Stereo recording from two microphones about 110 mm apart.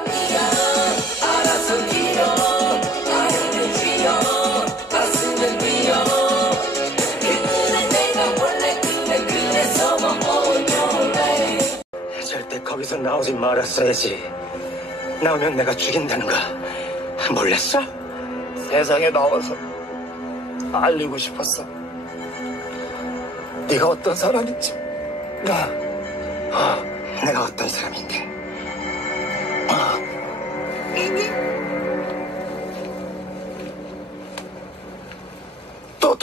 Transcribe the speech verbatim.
절대 거기서 나오지 말았어야지. 나오면 내가 죽인다는 거 몰랐어? 세상에 나와서 알리고 싶었어. 네가 어떤 사람인지. 나 어, 내가 어떤 사람인데. 어. 이니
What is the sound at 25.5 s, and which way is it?
Speech, 45° left (ahead or behind).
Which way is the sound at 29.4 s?
65° left (ahead or behind).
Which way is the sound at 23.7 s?
55° left (ahead or behind).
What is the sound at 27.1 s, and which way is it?
Speech, 20° left (ahead or behind).